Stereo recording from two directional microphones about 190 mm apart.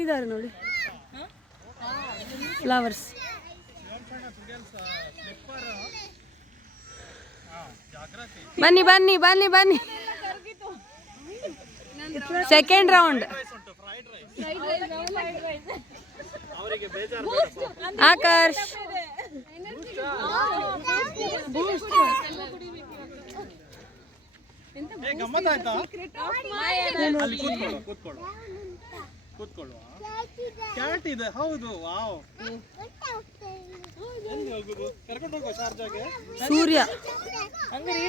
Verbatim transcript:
ಇದಾರೆ ನೋಡಿ ಫ್ಲವರ್ಸ್. ಬನ್ನಿ ಬನ್ನಿ ಬನ್ನಿ ಬನ್ನಿ ಸೆಕೆಂಡ್ ರೌಂಡ್. ಆಕರ್ಷ್ ಕ್ಯಾಟ್ ಇದೆ ಹೌದು. ವಾವ್ ಸೂರ್ಯ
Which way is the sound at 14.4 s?
45° right (ahead or behind).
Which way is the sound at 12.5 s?
10° left (ahead or behind).